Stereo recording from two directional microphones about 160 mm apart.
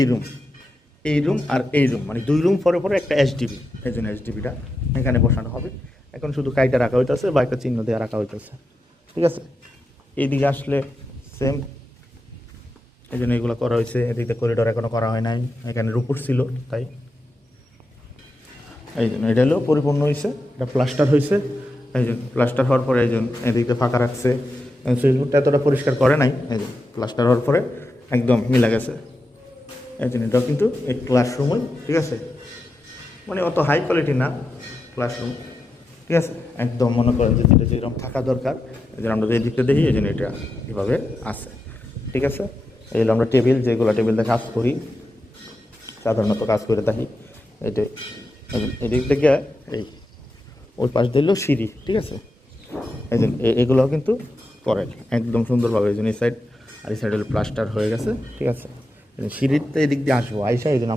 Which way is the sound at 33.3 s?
10° left (ahead or behind).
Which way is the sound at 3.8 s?
10° left (ahead or behind).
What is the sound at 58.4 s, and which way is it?
Speech, 10° right (ahead or behind).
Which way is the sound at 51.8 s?
30° left (ahead or behind).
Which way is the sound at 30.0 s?
15° left (ahead or behind).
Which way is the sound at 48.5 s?
10° left (ahead or behind).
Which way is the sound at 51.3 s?
15° left (ahead or behind).